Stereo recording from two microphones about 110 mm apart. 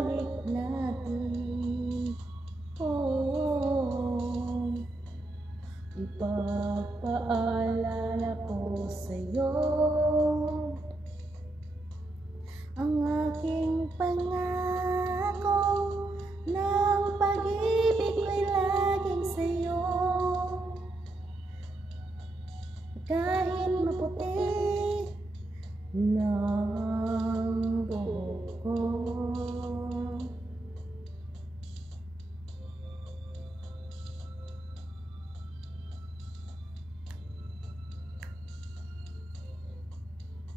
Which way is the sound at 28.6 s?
20° right (ahead or behind).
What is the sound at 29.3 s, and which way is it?
Music, centre (ahead or behind).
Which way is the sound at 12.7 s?
15° right (ahead or behind).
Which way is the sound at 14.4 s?
25° right (ahead or behind).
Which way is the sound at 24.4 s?
5° right (ahead or behind).